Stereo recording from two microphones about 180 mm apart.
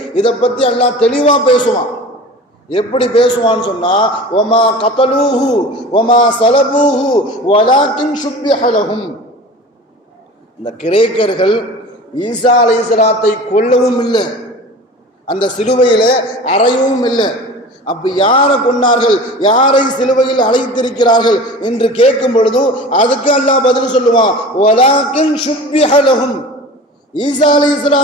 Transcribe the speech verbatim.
இதை பற்றி அல்லாஹ் தெளிவாக பேசுவான். எப்படி பேசுவான்னு சொன்னா, ஒமா கதலூஹு ஒமா சலபூஹு வலாக்கின் சுப்பிஹ லஹும். இந்த கிரேக்கர்கள் ஈசா அலைஹிஸ்ஸலாத்தை கொல்லவும் இல்லை, அந்த சிலுவையில அறையவும் இல்லை. அப்ப யாரை கொன்னார்கள், யாரை சிலுவையில் அழைத்திருக்கிறார்கள் என்று கேட்கும் பொழுது அதுக்கு அல்லாஹ் பதில் சொல்லுவான், வலாக்கின் சுப்பிஹ லஹும். ஈசா அலைஹிஸ்ஸலாம்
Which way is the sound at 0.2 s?
30° left (ahead or behind).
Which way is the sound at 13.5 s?
40° left (ahead or behind).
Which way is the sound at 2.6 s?
30° left (ahead or behind).